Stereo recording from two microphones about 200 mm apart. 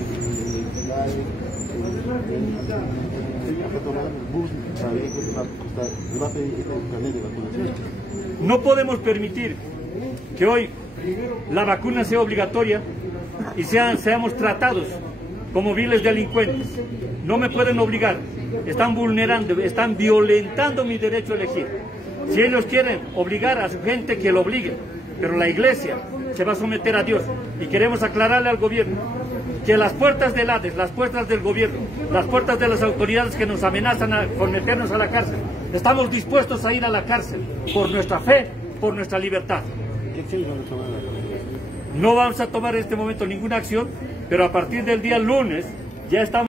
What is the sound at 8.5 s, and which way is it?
A man's voice, 15° right (ahead or behind).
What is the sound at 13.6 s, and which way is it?
A man's voice, 15° right (ahead or behind).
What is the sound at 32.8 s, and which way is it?
A man's voice, centre (ahead or behind).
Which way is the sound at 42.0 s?
Centre (ahead or behind).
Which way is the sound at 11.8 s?
Centre (ahead or behind).